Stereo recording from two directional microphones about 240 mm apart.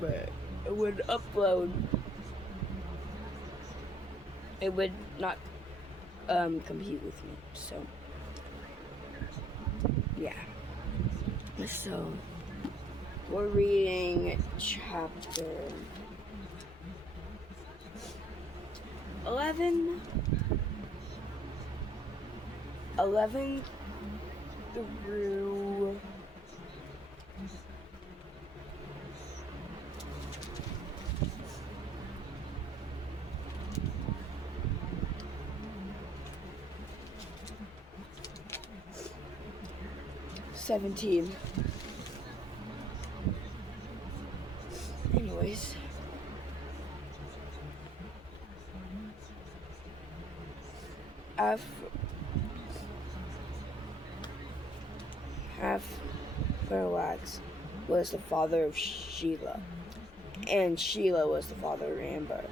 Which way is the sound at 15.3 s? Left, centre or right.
Centre.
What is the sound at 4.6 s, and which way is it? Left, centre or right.
Speech, centre.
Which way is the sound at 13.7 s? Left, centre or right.
Centre.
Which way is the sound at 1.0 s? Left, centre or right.
Centre.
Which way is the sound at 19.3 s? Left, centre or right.
Centre.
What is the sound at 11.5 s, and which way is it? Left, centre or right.
Speech, centre.